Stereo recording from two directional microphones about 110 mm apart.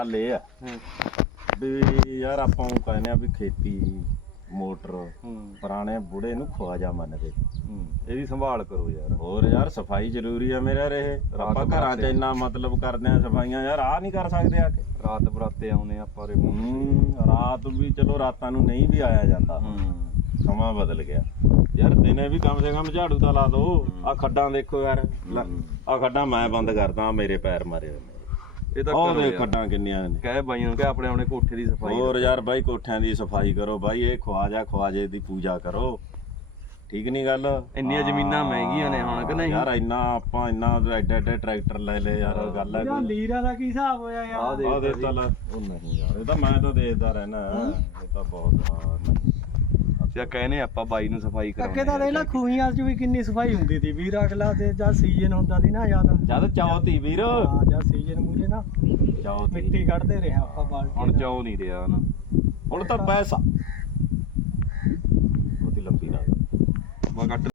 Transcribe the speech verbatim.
ਗੱਲ ਇਹ ਆ ਵੀ ਯਾਰ ਆਪਾਂ ਨੂੰ ਕਹਿੰਦੇ ਆ ਵੀ ਖੇਤੀ ਮੋਟਰ ਪੁਰਾਣੇ ਬੁੜੇ ਨੂੰ ਖਵਾਜਾ ਮੰਨਦੇ, ਇਹਦੀ ਸੰਭਾਲ ਕਰੋ ਯਾਰ। ਹੋਰ ਯਾਰ ਸਫਾਈ ਜ਼ਰੂਰੀ ਆ ਮੇਰਾ ਰਹੇ, ਆਪਾਂ ਘਰਾਂ 'ਚ ਇੰਨਾ ਮਤਲਬ ਕਰਦੇ ਆ ਸਫਾਈਆਂ, ਯਾਰ ਆਹ ਨਹੀਂ ਕਰ ਸਕਦੇ ਆ ਕੇ ਰਾਤ ਬਰਾਤੇ ਆਉਨੇ ਆਪਾਂ ਰੇ ਰਾਤ ਵੀ ਚਲੋ ਰਾਤਾਂ ਨੂੰ ਨਹੀਂ ਵੀ ਆਇਆ ਜਾਂਦਾ, ਸਮਾਂ ਬਦਲ ਗਿਆ ਯਾਰ। ਦਿਨੇ ਵੀ ਕਮ ਸੇ ਕਮ ਝਾੜੂ ਤਾਂ ਲਾ ਦੋ। ਆ ਖੱਡਾਂ ਦੇਖੋ ਯਾਰ, ਆ ਖੱਡਾਂ ਮੈਂ ਬੰਦ ਕਰਦਾ, ਮੇਰੇ ਪੈਰ ਮਾਰੇ ਹੋਏ ਇਹ ਤਾਂ ਉਹ ਦੇਖ ਖੱਡਾਂ ਕਿੰਨੀਆਂ ਨੇ। ਕਹੇ ਬਾਈਆਂ ਨੂੰ ਕਿ ਆਪਣੇ ਆਪਣੇ ਕੋਠੇ ਦੀ ਸਫਾਈ। ਹੋਰ ਯਾਰ ਬਾਈ ਕੋਠਿਆਂ ਦੀ ਸਫਾਈ ਕਰੋ ਬਾਈ, ਇਹ ਖਵਾਜਾ ਖਵਾਜੇ ਦੀ ਪੂਜਾ ਕਰੋ, ਠੀਕ ਨੀ ਗੱਲ। ਇੰਨੀਆਂ ਜ਼ਮੀਨਾਂ ਮਹਿੰਗੀਆਂ ਨੇ ਹੁਣ ਕਿ ਨਹੀਂ ਯਾਰ, ਇੰਨਾ ਆਪਾਂ ਇੰਨਾ ਐਡੇ ਐਡੇ ਟਰੈਕਟਰ ਲੈ ਲਏ ਯਾਰ, ਗੱਲ ਹੈ ਲੀਰਾਂ ਦਾ ਕੀ ਹਿਸਾਬ ਹੋਇਆ ਯਾਰ। ਆ ਦੇਖ ਚੱਲ ਉਹ ਨਹੀਂ ਯਾਰ, ਇਹ ਤਾਂ ਮੈਂ ਤਾਂ ਦੇਖਦਾ ਰਹਿਣਾ, ਇਹ ਤਾਂ ਬਹੁਤ ਜਾਂ ਕਹਿੰਦੇ ਆਪਾਂ ਬਾਈ ਨੂੰ ਸਫਾਈ ਕਰਾਉਣੀ। ਅੱਗੇ ਤਾਂ ਦੇਖ ਖੂਹੀਆਂ 'ਚ ਵੀ ਕਿੰਨੀ ਸਫਾਈ ਹੁੰਦੀ ਸੀ ਵੀਰ, ਅਗਲਾ ਤੇ ਜਦ ਸੀਜ਼ਨ ਹੁੰਦਾ ਸੀ ਨਾ, ਜਦ ਜਦ ਚੌ ਤੀ ਵੀਰ, ਹਾਂ ਜਦ ਸੀਜ਼ਨ ਮੂਰੇ ਨਾ ਚੌ ਮਿੱਟੀ ਕੱਢਦੇ ਰਹੇ ਆਪਾਂ ਬਾਲਟੀ। ਹੁਣ ਚੌ ਨਹੀਂ ਰਿਹਾ ਨਾ, ਹੁਣ ਤਾਂ ਪੈਸਾ ਉਹਦੀ ਲੰਬੀ ਨਾ ਮੈਂ ਕੱਟ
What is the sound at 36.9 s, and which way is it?
Speech, 45° left (ahead or behind).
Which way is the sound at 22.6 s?
60° left (ahead or behind).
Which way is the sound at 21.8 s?
55° left (ahead or behind).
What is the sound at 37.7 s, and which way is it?
Speech, 20° right (ahead or behind).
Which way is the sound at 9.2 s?
35° left (ahead or behind).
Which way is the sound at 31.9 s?
45° left (ahead or behind).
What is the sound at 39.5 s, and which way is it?
Speech, 45° left (ahead or behind).